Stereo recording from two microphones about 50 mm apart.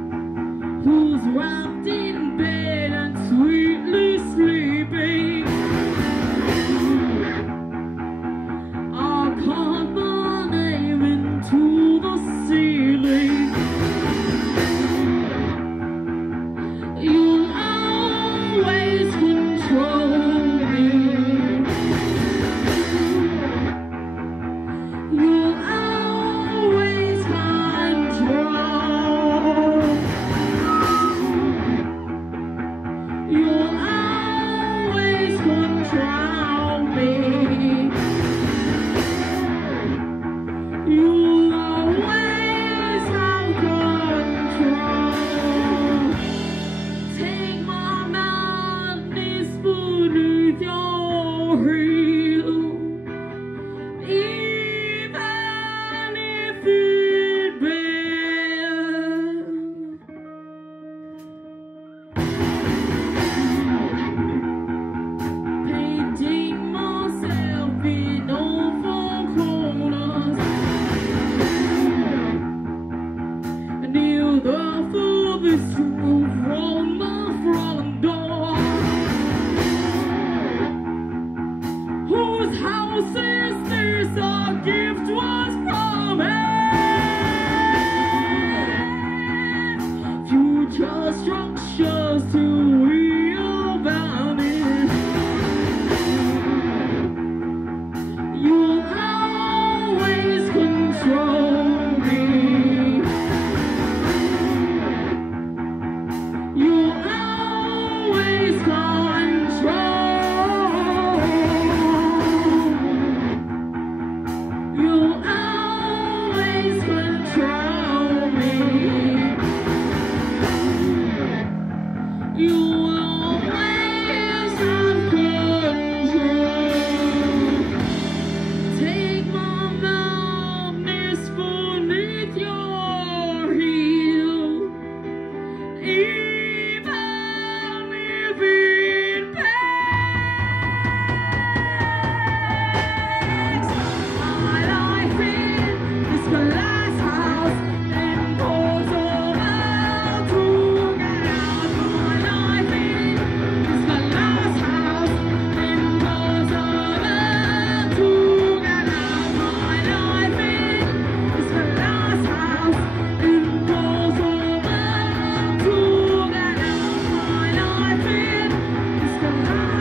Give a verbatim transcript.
who's wrapped in bed and sweetly sleeping. I'll call my name into the ceiling. You'll always control me. You'll always control. You'll always control me. You'll always have control. Take my madness beneath your heel. Even if it bends. Painting myself in all four corners. Near the furthest room from the front door. Whose house is this? A gift was promised. Future structures to re-vanish. You'll always control me. You'll always control. You'll always control me. You'll always have control. Take my madness beneath your heel. Even if it begs. My life in this glass house impossible to get out. My life in this glass house impossible to get out. My life in this glass house impossible to get out. My life in this glass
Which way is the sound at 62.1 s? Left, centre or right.
Right.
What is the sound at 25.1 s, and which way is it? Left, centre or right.
Music, right.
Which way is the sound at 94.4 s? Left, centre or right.
Right.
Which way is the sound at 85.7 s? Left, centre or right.
Right.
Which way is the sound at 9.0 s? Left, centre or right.
Right.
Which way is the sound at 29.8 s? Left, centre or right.
Right.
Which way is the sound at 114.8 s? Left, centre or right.
Right.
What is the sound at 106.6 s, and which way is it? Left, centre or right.
Music, right.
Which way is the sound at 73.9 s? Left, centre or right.
Right.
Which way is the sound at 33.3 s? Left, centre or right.
Right.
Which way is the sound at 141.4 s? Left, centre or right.
Right.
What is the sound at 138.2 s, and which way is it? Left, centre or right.
Music, right.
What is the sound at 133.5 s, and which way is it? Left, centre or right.
Music, right.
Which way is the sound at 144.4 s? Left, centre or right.
Right.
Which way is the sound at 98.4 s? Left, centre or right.
Right.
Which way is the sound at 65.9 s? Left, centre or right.
Right.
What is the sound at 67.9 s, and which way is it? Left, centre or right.
Music, right.